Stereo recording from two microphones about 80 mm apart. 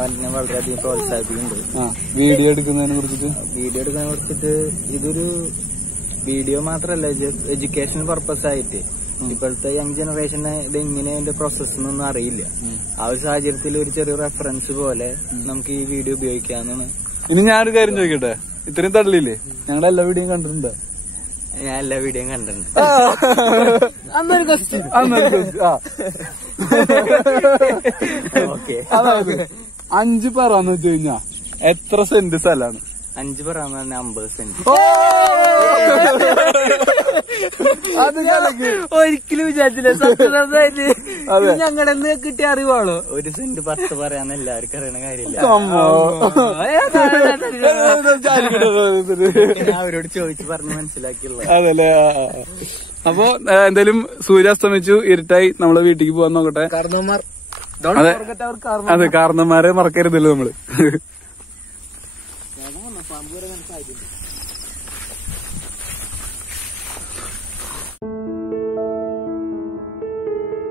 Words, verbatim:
വളരെയധികം പ്രോത്സാഹിപ്പിക്കുന്നുണ്ട്. വീഡിയോ എടുക്കുന്നതിനെ കുറിച്ചിട്ട് വീഡിയോ എടുക്കുന്നതിനെ കുറിച്ചിട്ട് ഇതൊരു വീഡിയോ മാത്രല്ല, എഡ്യൂക്കേഷൻ പർപ്പസ് ആയിട്ട് ഇപ്പോഴത്തെ യങ് ജനറേഷന് ഇത് എങ്ങനെ അതിന്റെ പ്രോസസ് എന്നൊന്നും അറിയില്ല. ആ ഒരു സാഹചര്യത്തിൽ ഒരു ചെറിയ റെഫറൻസ് പോലെ നമുക്ക് ഈ വീഡിയോ ഉപയോഗിക്കാന്നാണ്. ഇനി ഞാനൊരു കാര്യം ചോദിക്കട്ടെ, ഇത്രയും തള്ളിയില്ലേ? ഞങ്ങളുടെ എല്ലാ വീഡിയോയും കണ്ടിട്ടുണ്ട്. ഞാൻ എല്ലാ വീഡിയോയും കണ്ടിട്ടുണ്ട്. അന്നൊരു ക്വസ്റ്റ്യൻ അഞ്ച് പറയാന്ന് വെച്ച് കഴിഞ്ഞാ എത്ര സെന്റ് സ്ഥലാണ്? അഞ്ച് പറയാന്ന് പറഞ്ഞ അമ്പത് സെന്റ്. ഒരിക്കലും വിചാരിച്ചില്ല സത്യസന്ധമായിട്ട്. ഞങ്ങളുടെ കിട്ടിയ അറിവാണോ? ഒരു സെന്റ് പത്ത് പറയാന്ന് എല്ലാവർക്കും അറിയണ കാര്യമില്ല. അവരോട് ചോദിച്ചു പറഞ്ഞ് മനസ്സിലാക്കിയുള്ള. അതല്ലേ. അപ്പൊ എന്തായാലും സൂര്യാസ്തമിച്ചു, ഇരുട്ടായി, നമ്മളെ വീട്ടിലേക്ക് പോകാൻ നോക്കട്ടെ. കാരണന്മാർ അതെ കാരണന്മാരെ മറക്കരുതല്ലോ നമ്മള്.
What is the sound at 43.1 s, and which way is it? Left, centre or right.
Speech, centre.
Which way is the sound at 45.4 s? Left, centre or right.
Right.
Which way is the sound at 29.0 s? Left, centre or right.
Right.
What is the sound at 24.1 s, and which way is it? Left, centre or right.
Speech, left.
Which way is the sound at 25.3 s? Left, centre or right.
Right.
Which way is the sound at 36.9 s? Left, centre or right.
Left.